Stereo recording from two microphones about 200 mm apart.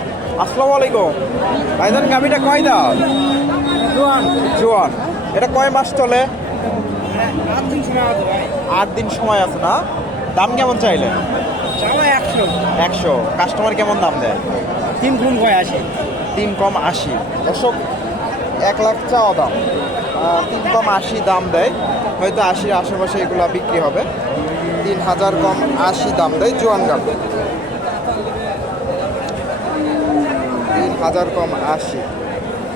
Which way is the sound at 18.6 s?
15° left (ahead or behind).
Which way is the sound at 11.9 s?
50° right (ahead or behind).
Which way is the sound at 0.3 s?
5° left (ahead or behind).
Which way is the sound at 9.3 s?
5° left (ahead or behind).